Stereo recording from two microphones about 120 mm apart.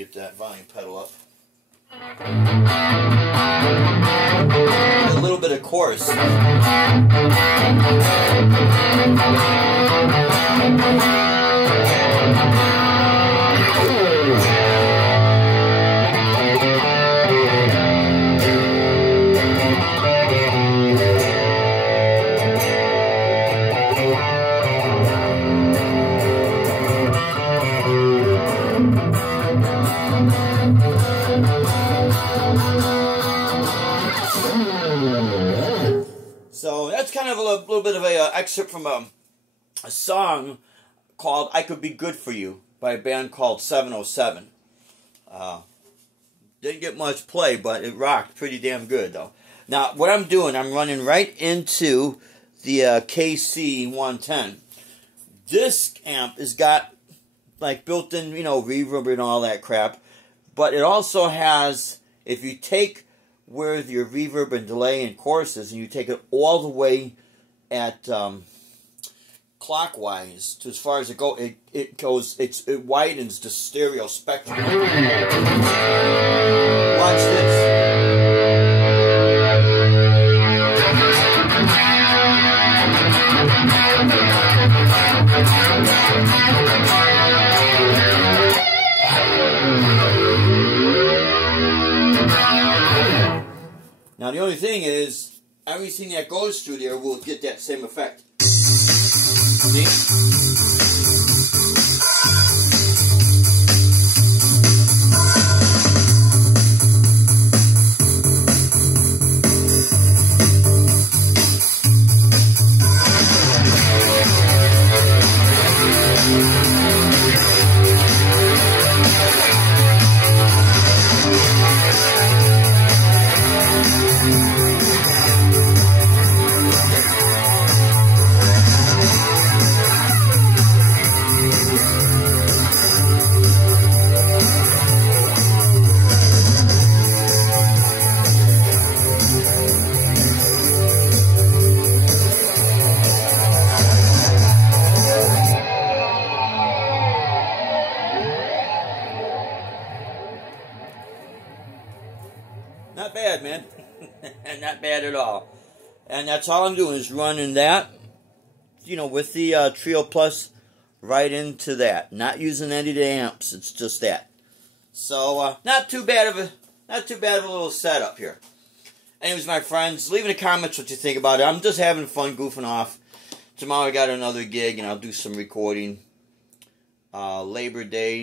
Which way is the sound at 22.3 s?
15° left (ahead or behind).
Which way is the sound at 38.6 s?
Centre (ahead or behind).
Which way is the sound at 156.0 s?
30° right (ahead or behind).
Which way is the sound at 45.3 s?
10° right (ahead or behind).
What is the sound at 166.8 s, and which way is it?
A man's voice, 15° left (ahead or behind).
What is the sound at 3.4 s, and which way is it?
Music, 20° left (ahead or behind).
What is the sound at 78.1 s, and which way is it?
Music, 10° left (ahead or behind).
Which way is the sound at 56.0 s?
45° right (ahead or behind).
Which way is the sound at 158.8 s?
15° right (ahead or behind).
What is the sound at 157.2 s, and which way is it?
Speech, 15° right (ahead or behind).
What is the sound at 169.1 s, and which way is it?
Speech, centre (ahead or behind).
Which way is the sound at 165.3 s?
10° right (ahead or behind).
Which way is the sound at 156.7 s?
35° right (ahead or behind).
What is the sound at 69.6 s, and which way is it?
Speech, 45° right (ahead or behind).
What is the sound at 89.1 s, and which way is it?
Music, 20° left (ahead or behind).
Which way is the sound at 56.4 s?
25° right (ahead or behind).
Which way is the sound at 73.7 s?
70° right (ahead or behind).